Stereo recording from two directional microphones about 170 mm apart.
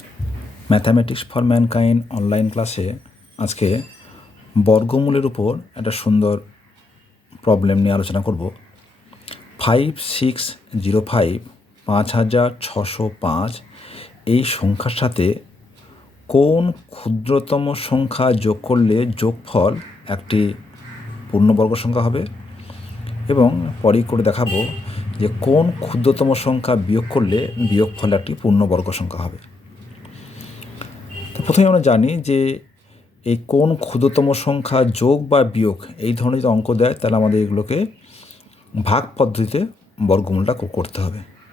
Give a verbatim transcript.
Mathematics for mankind online ক্লাসে আজকে বর্গমূলের উপর একটা সুন্দর প্রবলেম নিয়ে আলোচনা করব। ফাইভ সিক্স জিরো ফাইভ পাঁচ হাজার ছশো পাঁচ এই সংখ্যার সাথে কোন ক্ষুদ্রতম সংখ্যা যোগ করলে যোগফল একটি পূর্ণবর্গ সংখ্যা হবে, এবং পরেই করে দেখাবো যে কোন ক্ষুদ্রতম সংখ্যা বিয়োগ করলে বিয়োগফল একটি পূর্ণবর্গ সংখ্যা হবে। তো প্রথমে আমরা জানি যে এই কোন ক্ষুদ্রতম সংখ্যা যোগ বা বিয়োগ এই ধরনের যদি অঙ্ক দেয় তাহলে আমাদের এগুলোকে ভাগ পদ্ধতিতে বর্গমূলটা করতে হবে।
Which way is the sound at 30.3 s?
40° left (ahead or behind).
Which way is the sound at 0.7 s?
30° left (ahead or behind).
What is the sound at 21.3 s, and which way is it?
A man's voice, 30° left (ahead or behind).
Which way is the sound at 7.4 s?
35° left (ahead or behind).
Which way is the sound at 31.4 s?
40° left (ahead or behind).